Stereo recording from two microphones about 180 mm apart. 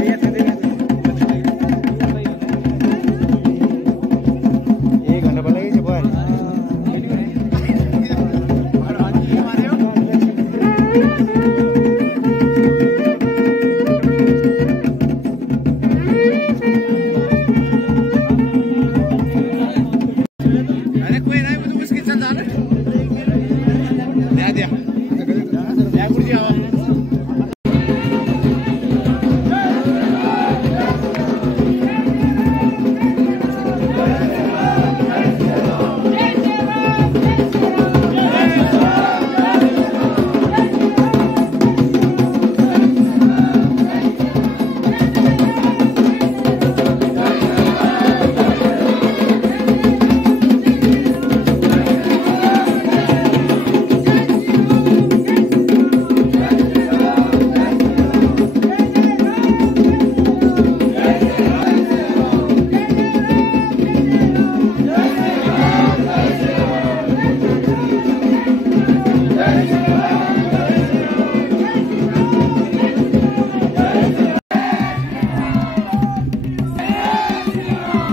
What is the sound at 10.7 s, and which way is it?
Music, 55° left (ahead or behind).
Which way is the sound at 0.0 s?
50° left (ahead or behind).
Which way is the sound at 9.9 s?
45° left (ahead or behind).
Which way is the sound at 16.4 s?
40° left (ahead or behind).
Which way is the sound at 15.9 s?
60° left (ahead or behind).